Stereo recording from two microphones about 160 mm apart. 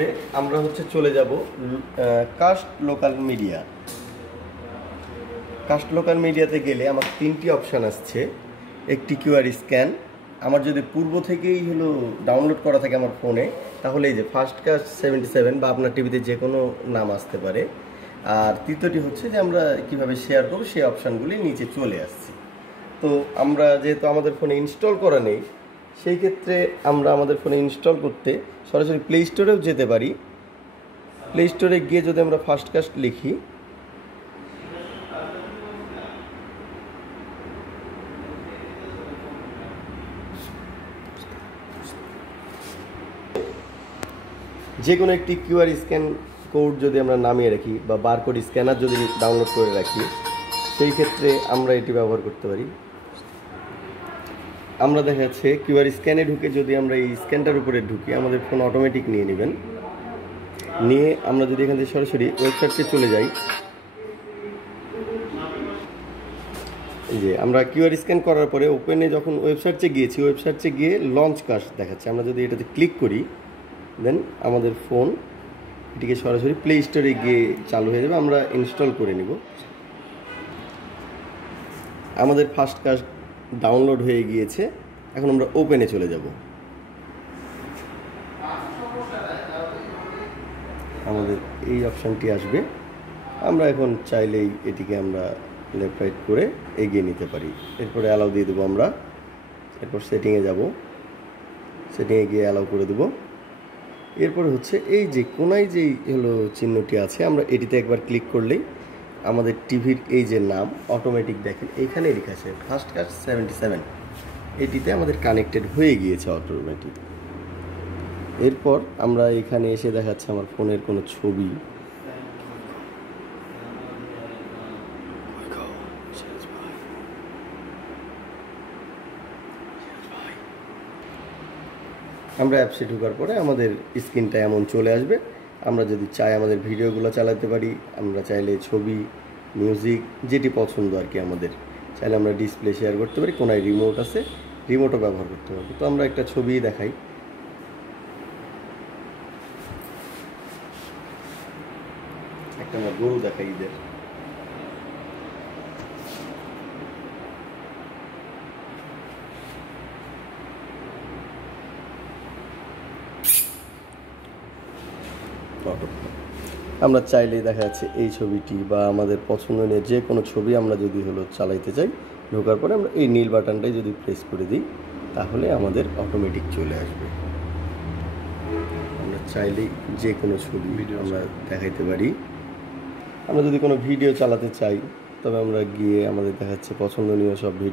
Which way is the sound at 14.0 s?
65° right (ahead or behind).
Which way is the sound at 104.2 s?
55° right (ahead or behind).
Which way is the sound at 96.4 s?
50° right (ahead or behind).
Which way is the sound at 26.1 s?
20° right (ahead or behind).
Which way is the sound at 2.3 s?
50° right (ahead or behind).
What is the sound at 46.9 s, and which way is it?
A man's voice, 25° right (ahead or behind).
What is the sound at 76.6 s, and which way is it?
Speech, 50° right (ahead or behind).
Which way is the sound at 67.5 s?
50° right (ahead or behind).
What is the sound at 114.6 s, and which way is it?
Speech, 85° right.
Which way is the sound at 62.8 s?
55° right (ahead or behind).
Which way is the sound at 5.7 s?
55° right (ahead or behind).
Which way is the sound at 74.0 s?
45° right (ahead or behind).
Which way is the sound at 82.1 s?
65° right (ahead or behind).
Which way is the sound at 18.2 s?
75° right (ahead or behind).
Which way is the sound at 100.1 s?
70° right (ahead or behind).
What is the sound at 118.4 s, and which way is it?
Speech, 50° right (ahead or behind).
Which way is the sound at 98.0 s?
50° right (ahead or behind).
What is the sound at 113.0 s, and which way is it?
Speech, 90° right.